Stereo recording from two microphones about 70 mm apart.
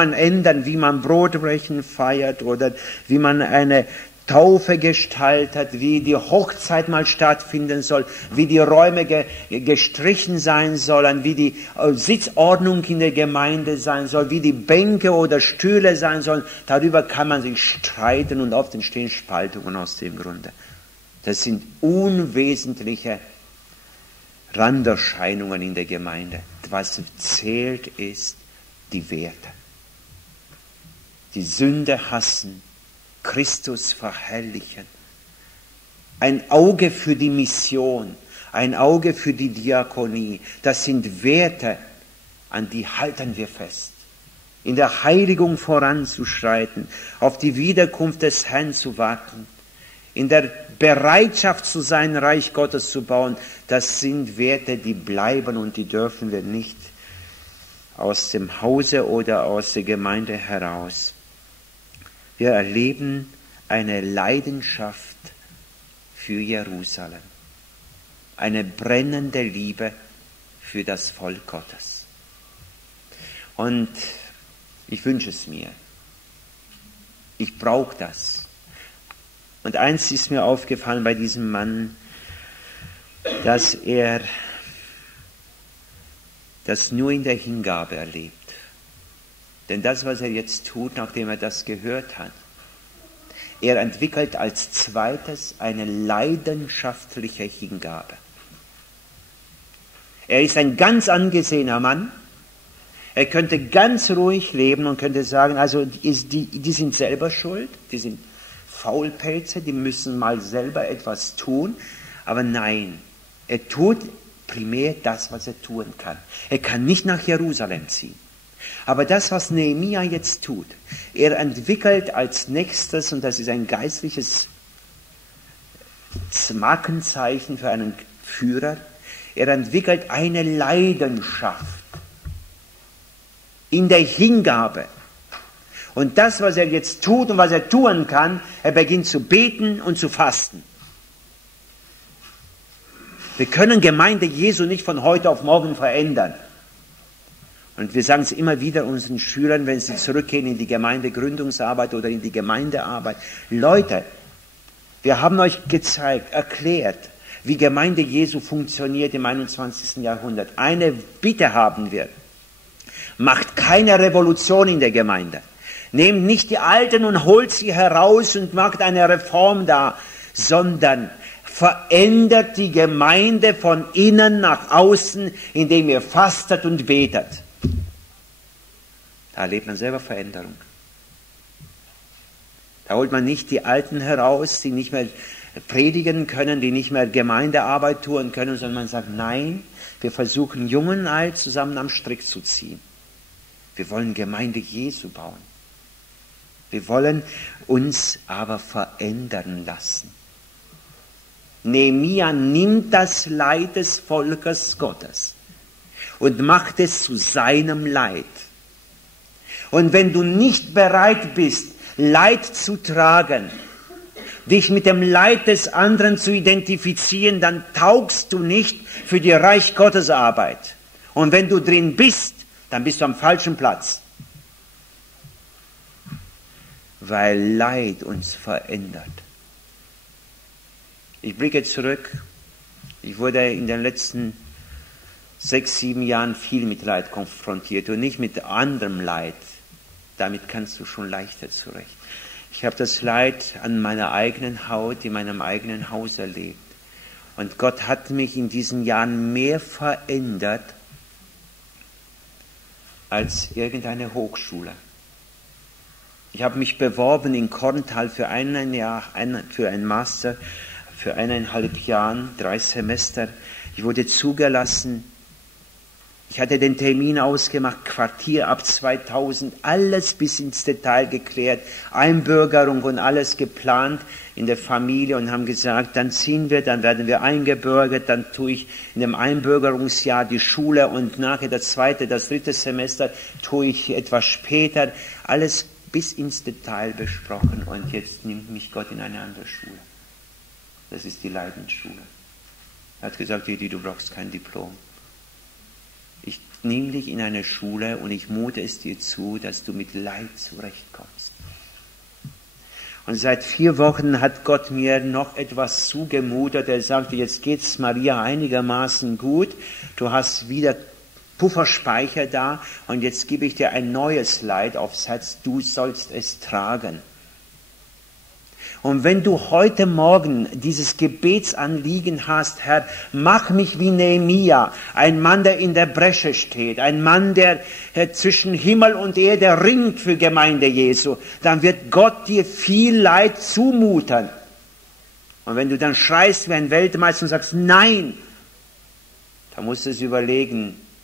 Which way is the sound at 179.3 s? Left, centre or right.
Left.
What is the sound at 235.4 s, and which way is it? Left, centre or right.
Speech, left.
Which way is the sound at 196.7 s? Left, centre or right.
Left.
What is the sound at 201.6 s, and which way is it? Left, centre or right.
Speech, left.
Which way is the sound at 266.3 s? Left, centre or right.
Left.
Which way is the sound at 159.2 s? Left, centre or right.
Left.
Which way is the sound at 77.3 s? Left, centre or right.
Left.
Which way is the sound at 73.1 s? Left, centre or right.
Left.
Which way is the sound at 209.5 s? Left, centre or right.
Left.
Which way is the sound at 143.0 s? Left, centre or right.
Left.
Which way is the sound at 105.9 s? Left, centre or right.
Left.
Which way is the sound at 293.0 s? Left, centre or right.
Left.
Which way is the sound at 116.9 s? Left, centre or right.
Left.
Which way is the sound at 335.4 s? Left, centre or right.
Left.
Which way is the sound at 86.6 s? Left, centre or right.
Left.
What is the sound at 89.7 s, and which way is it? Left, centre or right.
Speech, left.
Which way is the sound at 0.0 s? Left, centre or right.
Left.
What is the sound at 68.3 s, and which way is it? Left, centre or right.
Speech, left.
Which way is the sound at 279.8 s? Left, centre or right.
Left.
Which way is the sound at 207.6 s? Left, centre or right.
Left.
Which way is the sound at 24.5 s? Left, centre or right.
Left.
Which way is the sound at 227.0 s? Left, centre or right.
Left.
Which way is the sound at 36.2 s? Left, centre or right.
Left.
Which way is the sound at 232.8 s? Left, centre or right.
Left.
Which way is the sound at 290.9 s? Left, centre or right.
Left.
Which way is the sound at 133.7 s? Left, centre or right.
Left.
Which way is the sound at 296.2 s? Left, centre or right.
Left.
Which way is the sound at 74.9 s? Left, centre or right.
Left.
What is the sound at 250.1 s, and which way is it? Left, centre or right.
A man's voice, left.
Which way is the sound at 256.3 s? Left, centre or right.
Left.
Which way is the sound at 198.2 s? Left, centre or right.
Left.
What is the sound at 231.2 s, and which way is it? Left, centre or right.
Speech, left.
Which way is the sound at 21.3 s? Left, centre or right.
Left.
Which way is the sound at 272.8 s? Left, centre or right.
Left.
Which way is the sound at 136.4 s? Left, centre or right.
Left.